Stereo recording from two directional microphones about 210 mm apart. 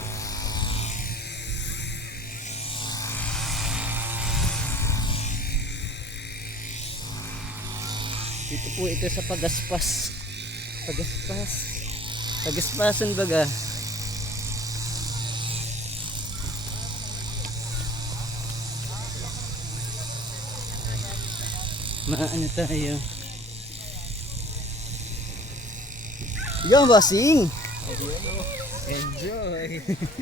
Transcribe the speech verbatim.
Dito po ito sa pagaspas. Pagaspas. Pagaspasan baga. Maano tayo? Yo, bossing! Enjoy!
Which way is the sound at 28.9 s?
55° left (ahead or behind).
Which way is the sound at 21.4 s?
25° right (ahead or behind).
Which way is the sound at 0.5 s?
25° left (ahead or behind).